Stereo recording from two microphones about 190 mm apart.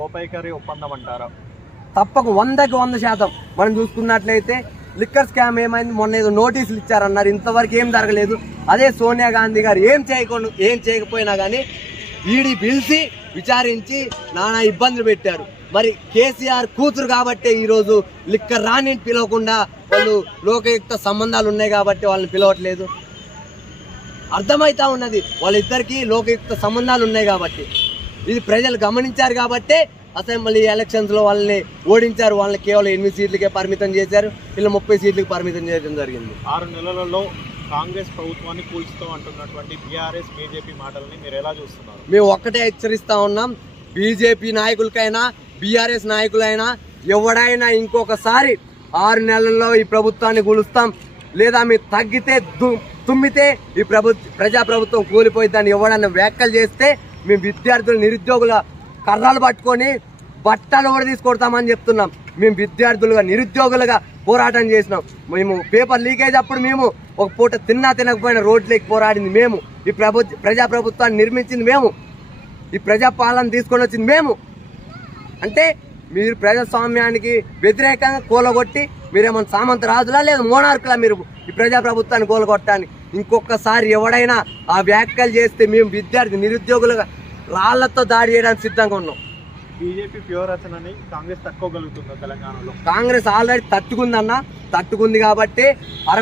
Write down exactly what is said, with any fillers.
లోపాయికారి ఒప్పందం అంటారా? తప్పక వందకి వంద శాతం. మనం చూసుకున్నట్లయితే లిక్కర్ స్కామ్ ఏమైంది, మొన్న ఏదో నోటీసులు ఇచ్చారన్నారు, ఇంతవరకు ఏం జరగలేదు. అదే సోనియా గాంధీ గారు ఏం చేయకుండా ఏం చేయకపోయినా కానీ ఈడీ పిలిచి విచారించి నానా ఇబ్బందులు పెట్టారు. మరి కేసీఆర్ కూతురు కాబట్టే ఈరోజు లిక్కర్ రాని పిలవకుండా వాళ్ళు లోకయుక్త సంబంధాలు ఉన్నాయి కాబట్టి వాళ్ళని పిలవట్లేదు. అర్థమవుతా ఉన్నది వాళ్ళిద్దరికి లోకయుక్త సంబంధాలు ఉన్నాయి కాబట్టి. ఇది ప్రజలు గమనించారు కాబట్టే అసెంబ్లీ ఎలక్షన్స్ లో వాళ్ళని ఓడించారు. వాళ్ళని కేవలం ఎనిమిది సీట్లకే పరిమితం చేశారు, ఇలా ముప్పై సీట్లకు పరిమితం చేయడం జరిగింది. ఆరు నెలలలో కాంగ్రెస్ ప్రభుత్వాన్ని కూల్చుతాం అంటున్నటువంటి బీఆర్ఎస్ బీజేపీ మాటలని మీరు ఎలా చూస్తున్నారు? మేము ఒక్కటే హెచ్చరిస్తా ఉన్నాం, బీజేపీ నాయకులకైనా బీఆర్ఎస్ నాయకులైనా ఎవడైనా ఇంకొకసారి ఆరు నెలల్లో ఈ ప్రభుత్వాన్ని కూలుస్తాం లేదా మీరు తగ్గితే తుమ్మితే ఈ ప్రభు ప్రజాప్రభుత్వం కూలిపోయి దాన్ని ఎవడన్నా వ్యాఖ్యలు చేస్తే మేము విద్యార్థులు నిరుద్యోగుల కర్రలు పట్టుకొని బట్టలు కూడా తీసుకొడతామని చెప్తున్నాం. మేము విద్యార్థులుగా నిరుద్యోగులుగా పోరాటం చేసినాం. మేము పేపర్ లీకేజ్ అప్పుడు మేము ఒక పూట తిన్నా తినకపోయినా రోడ్లకి పోరాడింది మేము. ఈ ప్రభు ప్రజాప్రభుత్వాన్ని నిర్మించింది మేము. ఈ ప్రజాపాలన తీసుకొని వచ్చింది మేము. అంటే మీరు ప్రజాస్వామ్యానికి వ్యతిరేకంగా కూలగొట్టి మీరేమన్నా సామంత రాజులా లేదా మోనార్కులా మీరు ఈ ప్రజాప్రభుత్వాన్ని కూలగొట్టడానికి? ఇంకొకసారి ఎవడైనా ఆ వ్యాఖ్యలు చేస్తే మేము విద్యార్థి నిరుద్యోగులుగా రాళ్లతో దాడి చేయడానికి సిద్ధంగా ఉన్నాం. బీజేపీ వ్యూహరచనని కాంగ్రెస్ తట్టుకోగలుగుతుందా తెలంగాణలో? కాంగ్రెస్ ఆల్రెడీ తట్టుకుందన్న, తట్టుకుంది కాబట్టి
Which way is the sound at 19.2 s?
Centre (ahead or behind).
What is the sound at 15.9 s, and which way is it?
A man's voice, 15° left (ahead or behind).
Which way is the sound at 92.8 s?
15° left (ahead or behind).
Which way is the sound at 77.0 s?
20° left (ahead or behind).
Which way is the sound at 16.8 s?
Centre (ahead or behind).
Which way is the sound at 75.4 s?
15° left (ahead or behind).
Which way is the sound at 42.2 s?
5° left (ahead or behind).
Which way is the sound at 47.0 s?
15° left (ahead or behind).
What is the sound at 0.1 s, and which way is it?
Speech, 10° right (ahead or behind).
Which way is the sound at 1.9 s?
10° left (ahead or behind).